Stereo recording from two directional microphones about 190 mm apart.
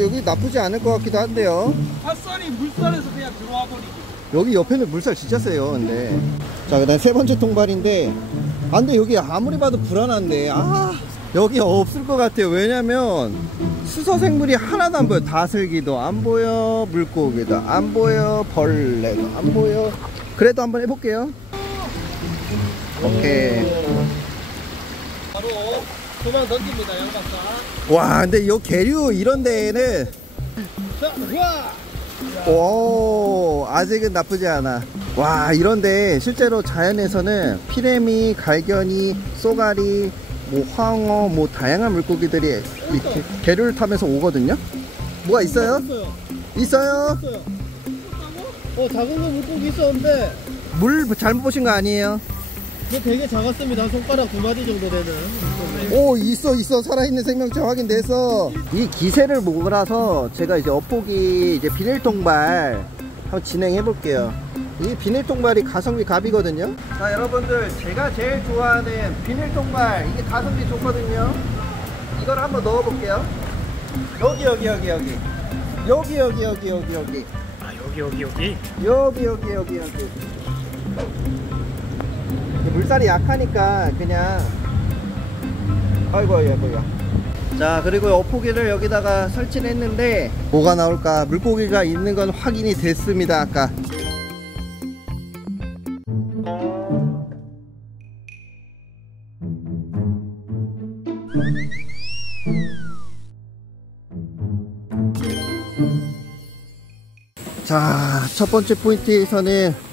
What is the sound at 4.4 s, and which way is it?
Speech, 25° right (ahead or behind).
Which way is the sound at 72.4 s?
5° left (ahead or behind).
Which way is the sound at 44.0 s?
20° right (ahead or behind).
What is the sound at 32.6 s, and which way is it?
Speech, 20° right (ahead or behind).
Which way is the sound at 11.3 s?
15° right (ahead or behind).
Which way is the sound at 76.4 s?
20° right (ahead or behind).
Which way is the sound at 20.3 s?
5° left (ahead or behind).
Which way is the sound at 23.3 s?
50° right (ahead or behind).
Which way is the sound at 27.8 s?
Centre (ahead or behind).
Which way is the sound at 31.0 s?
60° left (ahead or behind).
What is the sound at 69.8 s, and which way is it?
Speech, 5° left (ahead or behind).